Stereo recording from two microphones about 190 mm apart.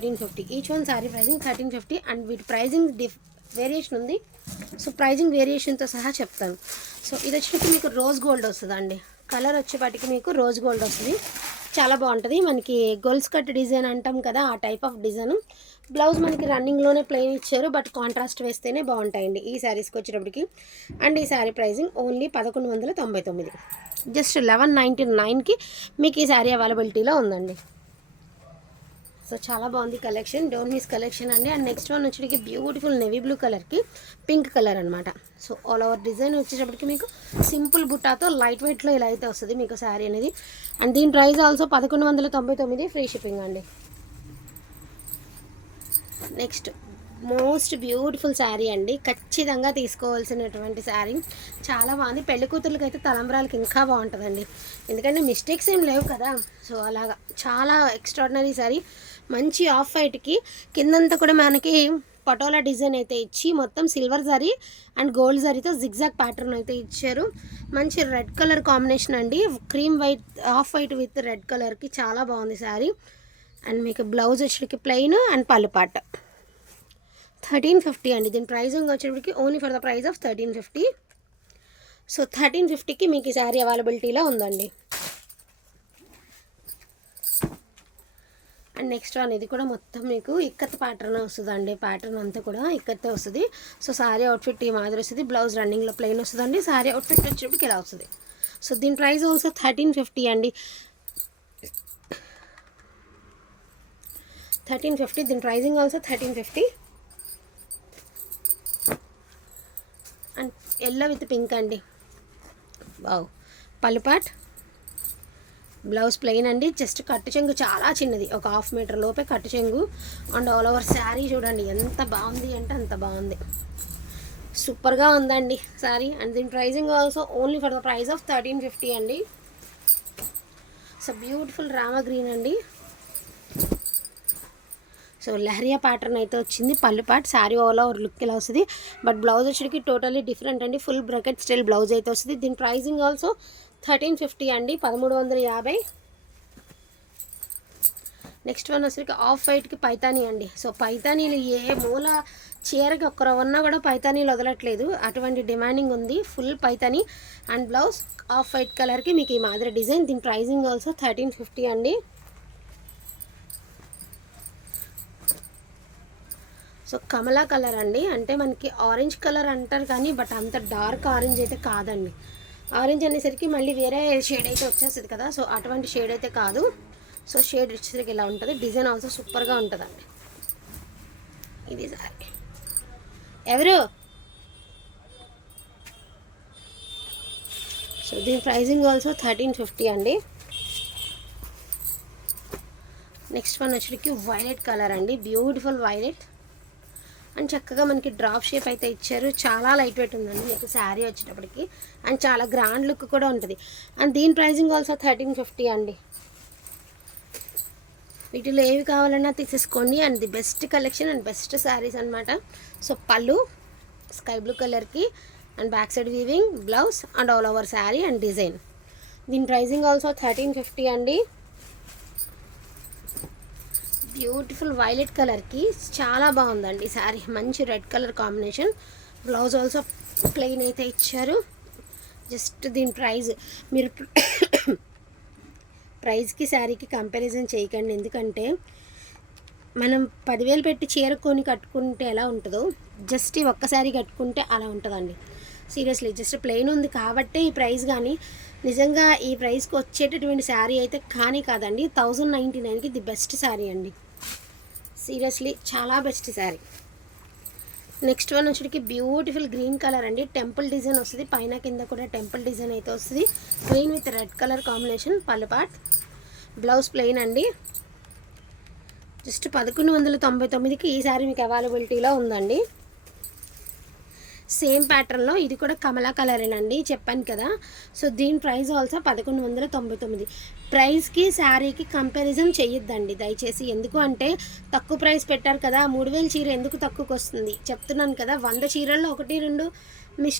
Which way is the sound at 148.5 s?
60° right (ahead or behind).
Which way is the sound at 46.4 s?
60° right (ahead or behind).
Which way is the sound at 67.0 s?
50° right (ahead or behind).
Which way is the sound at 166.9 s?
60° right (ahead or behind).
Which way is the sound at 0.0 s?
30° right (ahead or behind).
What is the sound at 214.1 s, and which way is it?
Speech, 60° right (ahead or behind).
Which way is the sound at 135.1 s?
55° right (ahead or behind).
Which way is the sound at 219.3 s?
35° right (ahead or behind).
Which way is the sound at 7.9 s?
75° right (ahead or behind).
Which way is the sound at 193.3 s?
60° right (ahead or behind).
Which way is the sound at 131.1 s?
65° right (ahead or behind).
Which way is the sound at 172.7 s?
40° right (ahead or behind).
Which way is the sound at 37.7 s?
60° right (ahead or behind).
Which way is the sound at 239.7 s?
40° right (ahead or behind).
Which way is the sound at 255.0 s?
30° right (ahead or behind).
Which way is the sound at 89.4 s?
60° right (ahead or behind).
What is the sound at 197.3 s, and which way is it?
Speech, 65° right (ahead or behind).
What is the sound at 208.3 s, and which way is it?
Speech, 50° right (ahead or behind).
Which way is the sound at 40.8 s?
30° right (ahead or behind).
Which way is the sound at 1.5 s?
60° right (ahead or behind).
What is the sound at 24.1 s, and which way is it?
A woman's voice, 45° right (ahead or behind).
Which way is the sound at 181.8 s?
50° right (ahead or behind).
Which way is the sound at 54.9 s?
50° right (ahead or behind).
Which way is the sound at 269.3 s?
45° right (ahead or behind).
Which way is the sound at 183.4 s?
35° right (ahead or behind).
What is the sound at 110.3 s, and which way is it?
Speech, 65° right (ahead or behind).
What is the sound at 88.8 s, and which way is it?
A woman's voice, 60° right (ahead or behind).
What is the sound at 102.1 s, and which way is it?
Music, 55° right (ahead or behind).